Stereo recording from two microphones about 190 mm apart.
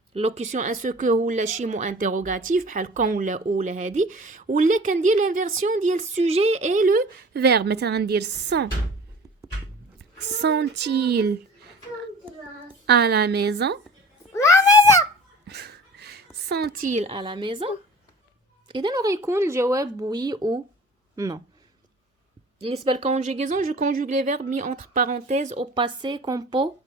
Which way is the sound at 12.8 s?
60° right (ahead or behind).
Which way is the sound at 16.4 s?
60° right (ahead or behind).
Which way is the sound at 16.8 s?
35° right (ahead or behind).